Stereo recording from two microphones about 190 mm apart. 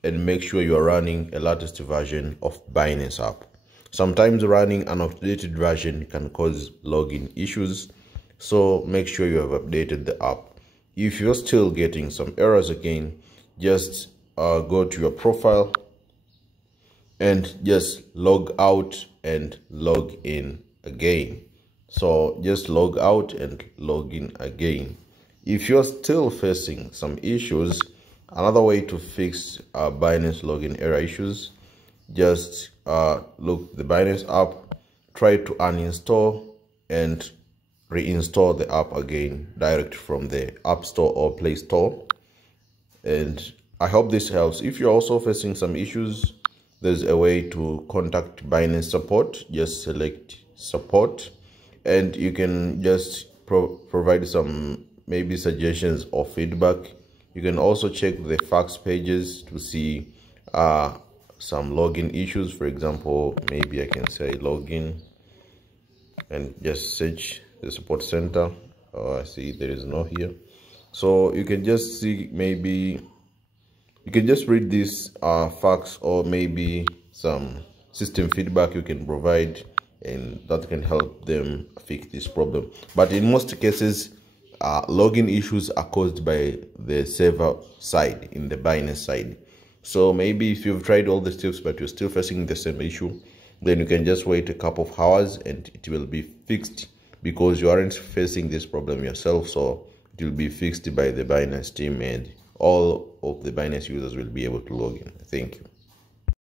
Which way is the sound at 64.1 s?
10° left (ahead or behind).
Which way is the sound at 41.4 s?
55° left (ahead or behind).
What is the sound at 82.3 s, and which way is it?
Speech, 5° left (ahead or behind).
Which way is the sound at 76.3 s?
Centre (ahead or behind).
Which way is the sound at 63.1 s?
10° left (ahead or behind).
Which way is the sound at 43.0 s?
5° right (ahead or behind).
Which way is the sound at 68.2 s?
5° right (ahead or behind).